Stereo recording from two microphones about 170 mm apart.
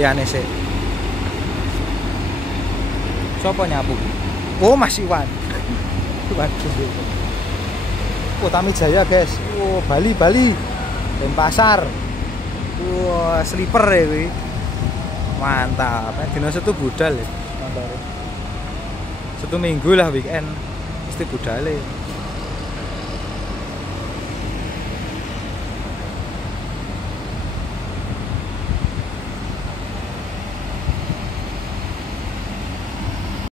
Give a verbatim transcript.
Liane sih. Sopo nyapu? Oh, Mas Iwan. Waduh. Oh, Tamijaya, guys. Oh, Bali, Bali. Denpasar. Wah, wow, sleeper ya kuwi. Mantap. Dino Setu budal ya. Mantap. Satu minggu lah weekend mesti budale.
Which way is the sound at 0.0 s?
5° right (ahead or behind).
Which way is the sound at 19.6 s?
5° left (ahead or behind).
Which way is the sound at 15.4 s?
15° left (ahead or behind).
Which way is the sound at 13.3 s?
15° left (ahead or behind).